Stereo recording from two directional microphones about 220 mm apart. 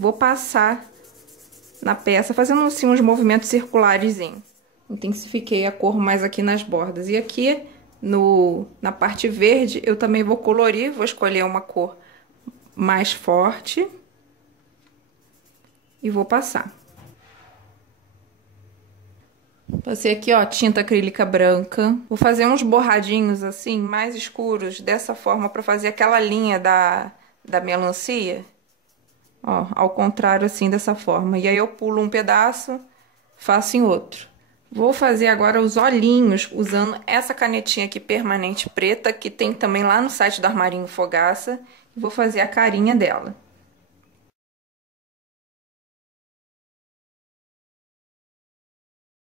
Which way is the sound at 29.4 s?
50° right (ahead or behind).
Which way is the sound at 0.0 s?
50° right (ahead or behind).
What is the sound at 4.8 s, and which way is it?
Speech, 25° right (ahead or behind).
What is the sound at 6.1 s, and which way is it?
Speech, 40° right (ahead or behind).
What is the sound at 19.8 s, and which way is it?
A woman's voice, 35° right (ahead or behind).